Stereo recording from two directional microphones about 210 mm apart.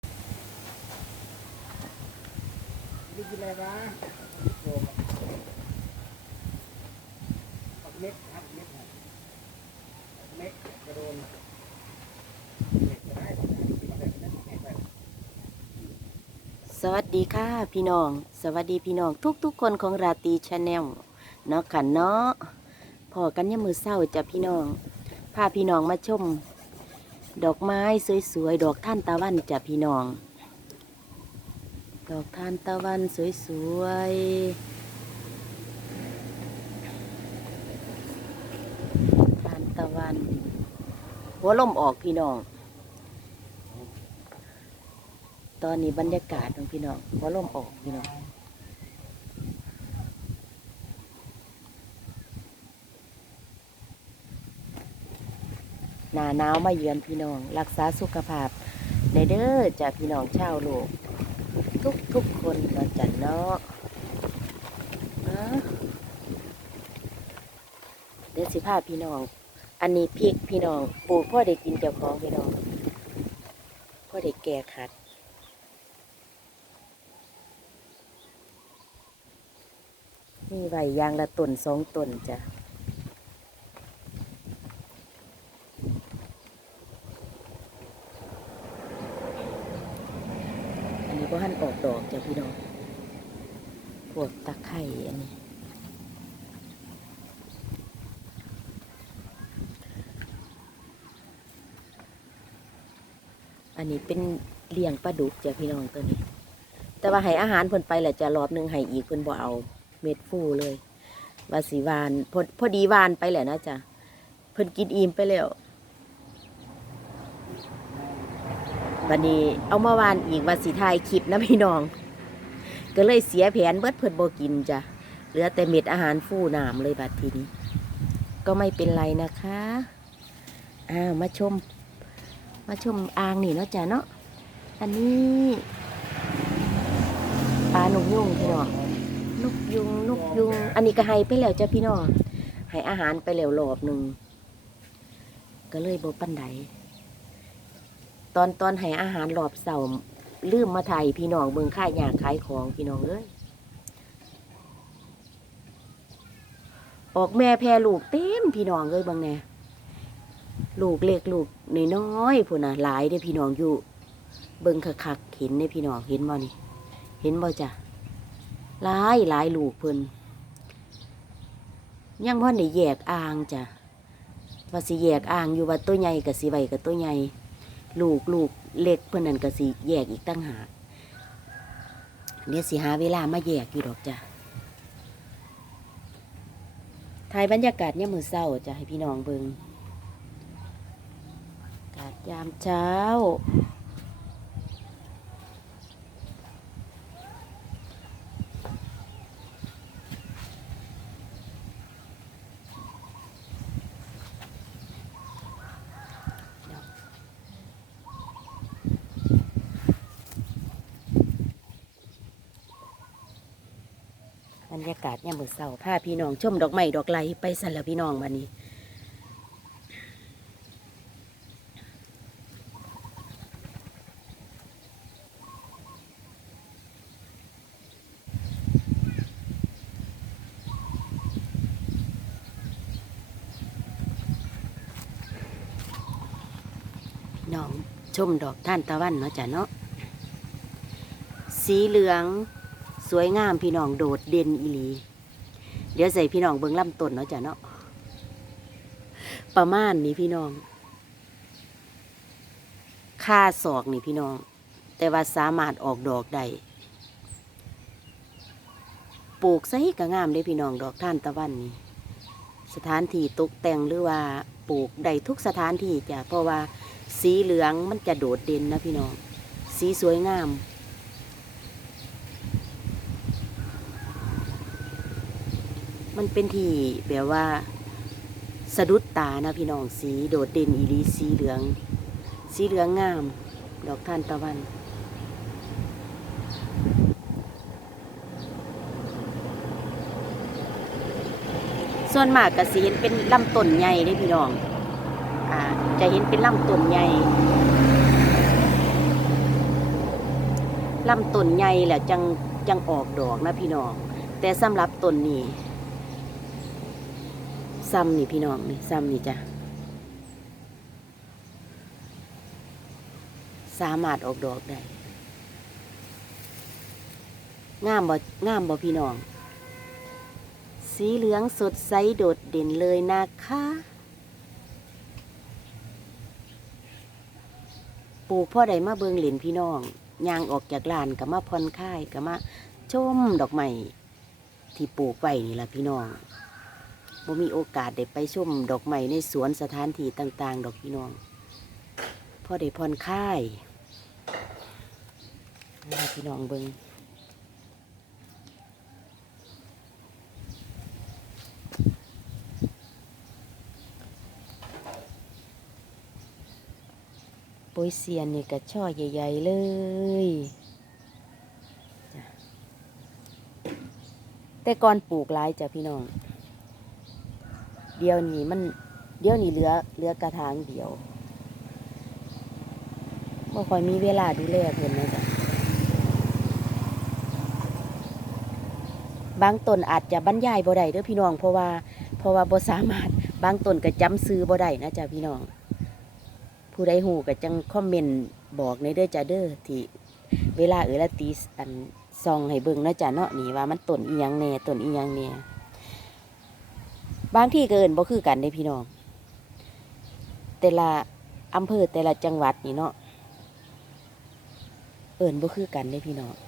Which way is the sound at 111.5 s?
Centre (ahead or behind).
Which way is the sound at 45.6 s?
5° right (ahead or behind).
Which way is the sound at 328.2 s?
Centre (ahead or behind).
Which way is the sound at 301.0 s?
5° right (ahead or behind).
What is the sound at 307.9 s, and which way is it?
Speech, centre (ahead or behind).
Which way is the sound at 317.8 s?
Centre (ahead or behind).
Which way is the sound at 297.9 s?
50° left (ahead or behind).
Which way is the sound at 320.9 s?
5° right (ahead or behind).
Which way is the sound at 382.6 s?
5° left (ahead or behind).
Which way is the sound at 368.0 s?
10° left (ahead or behind).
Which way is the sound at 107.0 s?
Centre (ahead or behind).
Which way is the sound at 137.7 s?
Centre (ahead or behind).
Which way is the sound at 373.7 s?
5° left (ahead or behind).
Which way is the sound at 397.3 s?
Centre (ahead or behind).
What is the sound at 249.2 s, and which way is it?
Speech, centre (ahead or behind).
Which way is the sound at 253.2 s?
Centre (ahead or behind).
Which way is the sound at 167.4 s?
5° right (ahead or behind).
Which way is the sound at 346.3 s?
Centre (ahead or behind).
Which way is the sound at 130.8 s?
Centre (ahead or behind).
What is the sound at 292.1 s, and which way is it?
Speech, centre (ahead or behind).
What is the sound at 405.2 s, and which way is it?
Speech, centre (ahead or behind).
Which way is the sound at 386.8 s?
5° left (ahead or behind).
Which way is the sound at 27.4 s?
5° right (ahead or behind).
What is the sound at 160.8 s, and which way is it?
Speech, centre (ahead or behind).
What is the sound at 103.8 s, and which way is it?
Speech, centre (ahead or behind).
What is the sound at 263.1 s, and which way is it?
Speech, centre (ahead or behind).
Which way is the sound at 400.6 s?
Centre (ahead or behind).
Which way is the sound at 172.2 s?
Centre (ahead or behind).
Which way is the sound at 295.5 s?
Centre (ahead or behind).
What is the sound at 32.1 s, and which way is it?
Speech, centre (ahead or behind).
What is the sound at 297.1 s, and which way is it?
Speech, 25° left (ahead or behind).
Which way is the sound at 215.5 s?
5° left (ahead or behind).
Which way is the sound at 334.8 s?
Centre (ahead or behind).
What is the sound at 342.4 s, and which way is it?
Speech, centre (ahead or behind).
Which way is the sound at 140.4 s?
5° left (ahead or behind).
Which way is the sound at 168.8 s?
Centre (ahead or behind).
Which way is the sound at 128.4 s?
Centre (ahead or behind).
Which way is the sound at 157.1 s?
5° left (ahead or behind).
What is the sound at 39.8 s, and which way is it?
Boat, centre (ahead or behind).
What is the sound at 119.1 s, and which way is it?
Speech, centre (ahead or behind).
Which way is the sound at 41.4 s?
Centre (ahead or behind).